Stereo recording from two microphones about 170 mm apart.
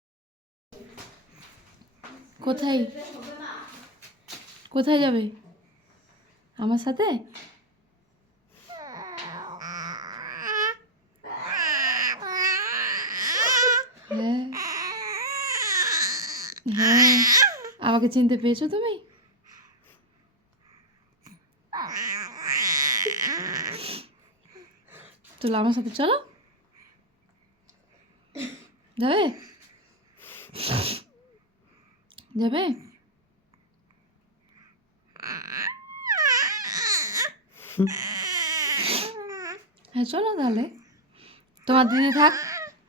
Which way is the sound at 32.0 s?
30° right (ahead or behind).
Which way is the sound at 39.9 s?
35° right (ahead or behind).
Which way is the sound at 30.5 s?
35° right (ahead or behind).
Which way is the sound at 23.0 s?
20° right (ahead or behind).